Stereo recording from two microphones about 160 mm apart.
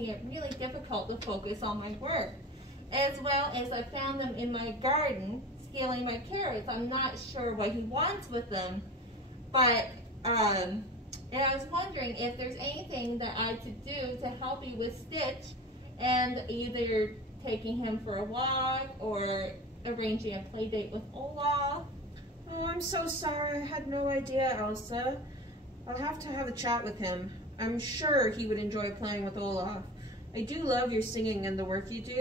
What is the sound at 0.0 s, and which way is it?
A woman's voice, 30° right (ahead or behind).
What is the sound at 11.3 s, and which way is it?
A woman's voice, 35° right (ahead or behind).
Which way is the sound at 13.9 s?
30° right (ahead or behind).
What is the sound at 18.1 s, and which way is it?
A woman's voice, 30° right (ahead or behind).